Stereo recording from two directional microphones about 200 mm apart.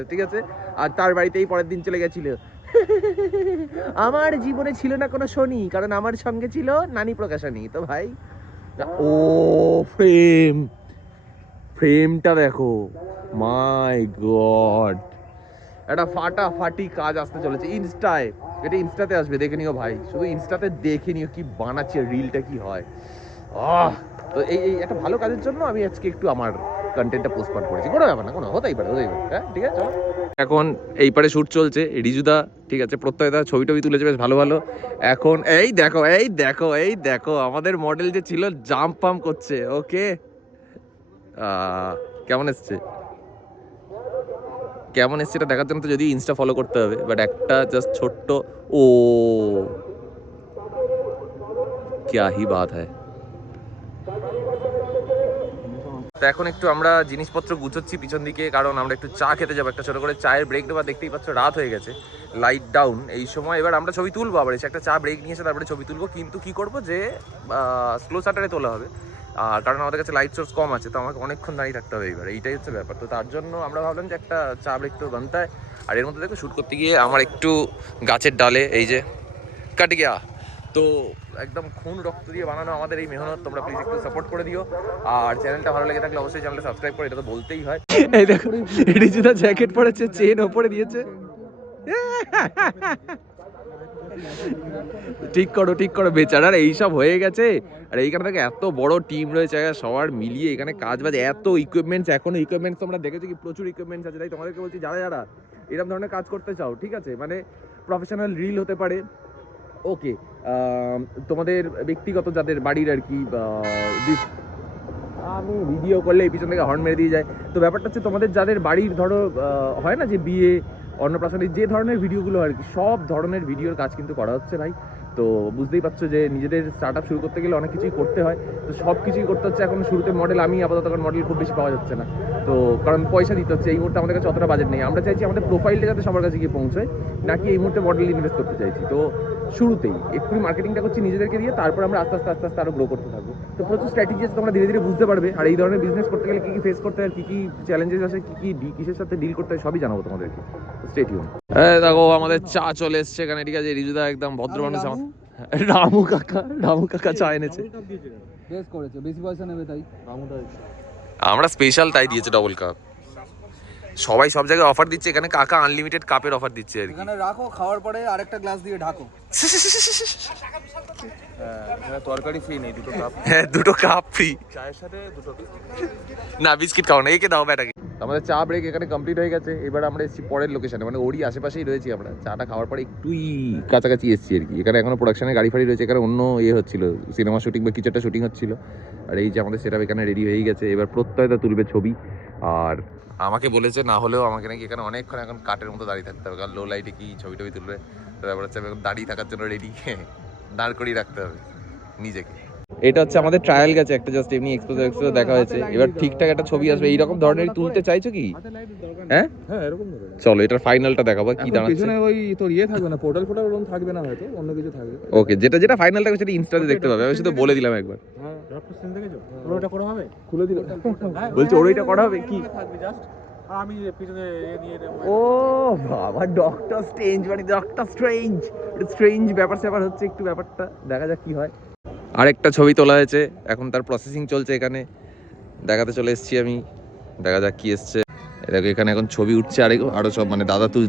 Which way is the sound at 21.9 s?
5° left (ahead or behind).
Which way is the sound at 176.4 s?
25° left (ahead or behind).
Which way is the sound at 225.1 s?
5° left (ahead or behind).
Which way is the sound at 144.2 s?
10° left (ahead or behind).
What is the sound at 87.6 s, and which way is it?
A man's voice, 5° left (ahead or behind).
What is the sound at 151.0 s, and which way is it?
A man's voice, 5° left (ahead or behind).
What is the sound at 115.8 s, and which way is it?
Speech, 15° left (ahead or behind).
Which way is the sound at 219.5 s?
30° left (ahead or behind).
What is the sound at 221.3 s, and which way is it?
A man's voice, 20° left (ahead or behind).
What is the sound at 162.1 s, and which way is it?
Speech, 30° left (ahead or behind).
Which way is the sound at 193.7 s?
30° right (ahead or behind).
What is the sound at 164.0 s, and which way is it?
Speech, 15° left (ahead or behind).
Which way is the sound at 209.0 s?
20° left (ahead or behind).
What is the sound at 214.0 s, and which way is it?
A man's voice, 30° left (ahead or behind).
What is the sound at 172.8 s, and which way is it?
Speech, 15° left (ahead or behind).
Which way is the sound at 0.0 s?
Centre (ahead or behind).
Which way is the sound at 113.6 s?
45° right (ahead or behind).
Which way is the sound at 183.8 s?
15° right (ahead or behind).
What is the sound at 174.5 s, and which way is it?
Speech, 10° left (ahead or behind).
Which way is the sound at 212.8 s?
15° left (ahead or behind).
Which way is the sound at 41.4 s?
10° left (ahead or behind).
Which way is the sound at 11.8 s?
15° right (ahead or behind).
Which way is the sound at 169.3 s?
15° left (ahead or behind).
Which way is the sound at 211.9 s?
55° left (ahead or behind).